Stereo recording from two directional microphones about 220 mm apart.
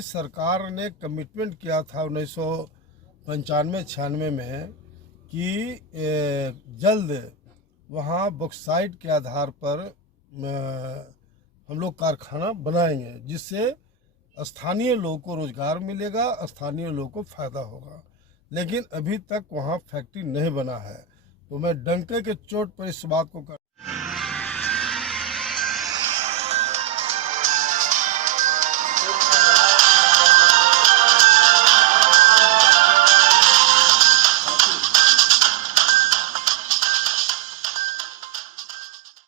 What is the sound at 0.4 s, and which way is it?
Speech, 15° right (ahead or behind).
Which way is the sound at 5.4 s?
15° right (ahead or behind).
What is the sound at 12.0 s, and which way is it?
Speech, 15° right (ahead or behind).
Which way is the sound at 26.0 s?
30° right (ahead or behind).